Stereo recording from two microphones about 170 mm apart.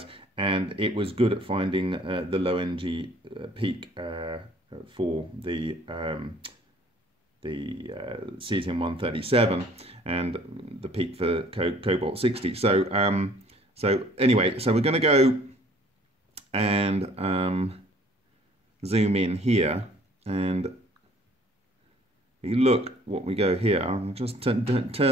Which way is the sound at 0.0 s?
30° right (ahead or behind).